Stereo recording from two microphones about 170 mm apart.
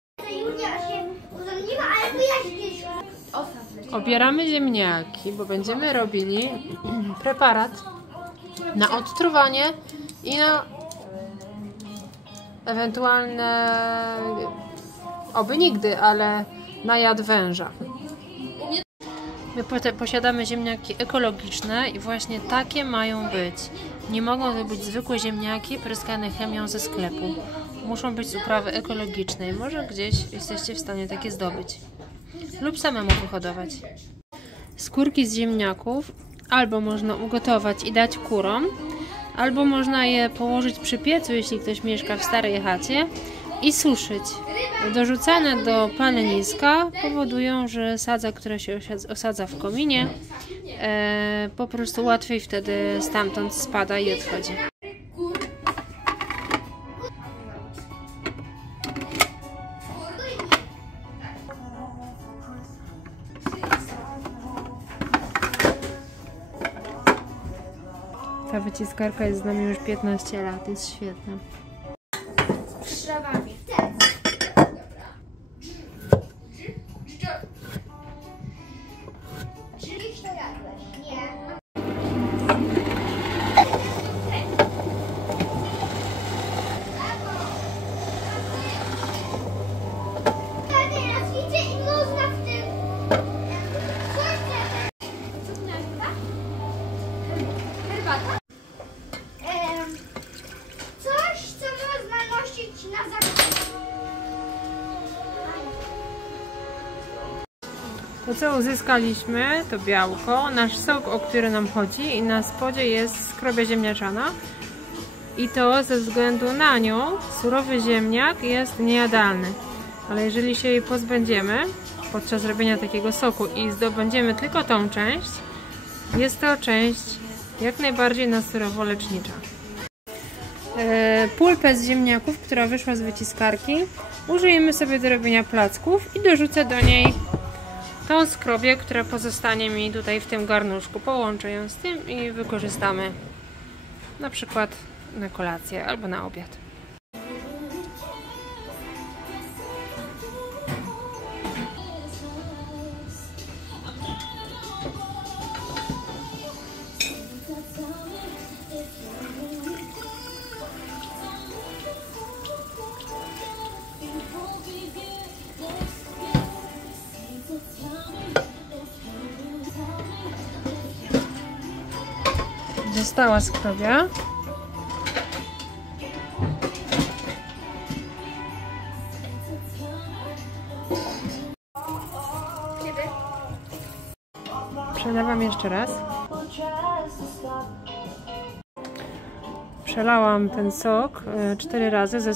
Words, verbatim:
Obieramy ziemniaki, bo będziemy robili preparat na odtruwanie i na ewentualne, oby nigdy, ale na jad węża. My posiadamy ziemniaki ekologiczne i właśnie takie mają być. Nie mogą to być zwykłe ziemniaki pryskane chemią ze sklepu. Muszą być z uprawy ekologicznej. Może gdzieś jesteście w stanie takie zdobyć. Lub samemu wyhodować. Skórki z ziemniaków albo można ugotować i dać kurom, albo można je położyć przy piecu, jeśli ktoś mieszka w starej chacie, i suszyć. Dorzucane do paleniska powodują, że sadza, która się osadza w kominie, e, po prostu łatwiej wtedy stamtąd spada i odchodzi. Ta wyciskarka jest z nami już piętnaście lat, jest świetna. Szrawami. To co uzyskaliśmy to białko, nasz sok, o który nam chodzi, i na spodzie jest skrobia ziemniaczana i to ze względu na nią surowy ziemniak jest niejadalny, ale jeżeli się jej pozbędziemy podczas robienia takiego soku i zdobędziemy tylko tą część, jest to część jak najbardziej na surowo lecznicza. Pulpę z ziemniaków, która wyszła z wyciskarki, użyjemy sobie do robienia placków i dorzucę do niej tą skrobię, która pozostanie mi tutaj w tym garnuszku. Połączę ją z tym i wykorzystamy na przykład na kolację albo na obiad. Została skrobia. Przelewam jeszcze raz. Przelałam ten sok cztery razy ze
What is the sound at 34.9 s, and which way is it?
Speech, centre (ahead or behind).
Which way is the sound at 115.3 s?
10° left (ahead or behind).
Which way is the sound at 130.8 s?
5° right (ahead or behind).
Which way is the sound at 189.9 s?
10° left (ahead or behind).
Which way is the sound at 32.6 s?
Centre (ahead or behind).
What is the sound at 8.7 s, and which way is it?
A woman's voice, 25° left (ahead or behind).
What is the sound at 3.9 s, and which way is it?
A woman's voice, 30° left (ahead or behind).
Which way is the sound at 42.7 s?
Centre (ahead or behind).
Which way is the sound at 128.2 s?
5° left (ahead or behind).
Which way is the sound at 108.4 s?
10° left (ahead or behind).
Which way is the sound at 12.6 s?
20° left (ahead or behind).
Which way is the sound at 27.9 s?
Centre (ahead or behind).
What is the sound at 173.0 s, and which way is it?
Speech, centre (ahead or behind).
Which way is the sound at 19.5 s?
Centre (ahead or behind).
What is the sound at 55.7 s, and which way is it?
Music, 10° left (ahead or behind).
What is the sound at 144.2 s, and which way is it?
A woman's voice, centre (ahead or behind).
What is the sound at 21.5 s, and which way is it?
Speech, centre (ahead or behind).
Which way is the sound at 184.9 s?
10° left (ahead or behind).